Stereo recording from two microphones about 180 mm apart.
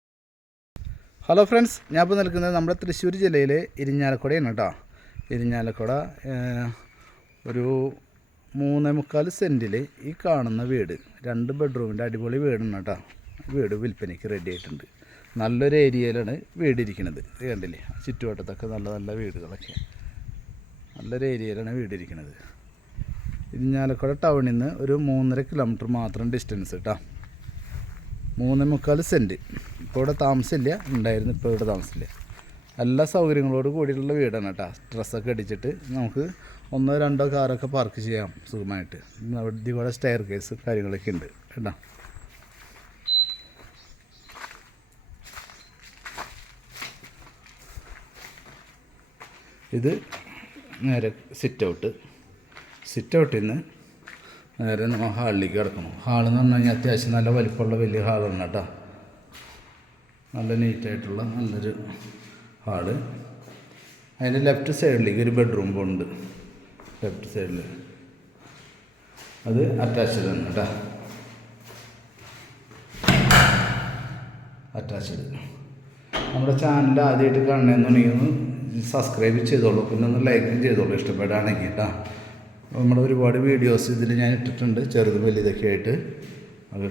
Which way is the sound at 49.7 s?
10° right (ahead or behind).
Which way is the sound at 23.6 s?
15° right (ahead or behind).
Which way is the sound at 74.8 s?
Centre (ahead or behind).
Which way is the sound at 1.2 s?
10° right (ahead or behind).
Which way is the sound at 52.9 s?
15° right (ahead or behind).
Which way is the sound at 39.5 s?
Centre (ahead or behind).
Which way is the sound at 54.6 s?
20° right (ahead or behind).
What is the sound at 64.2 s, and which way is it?
A man's voice, 20° right (ahead or behind).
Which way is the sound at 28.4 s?
25° right (ahead or behind).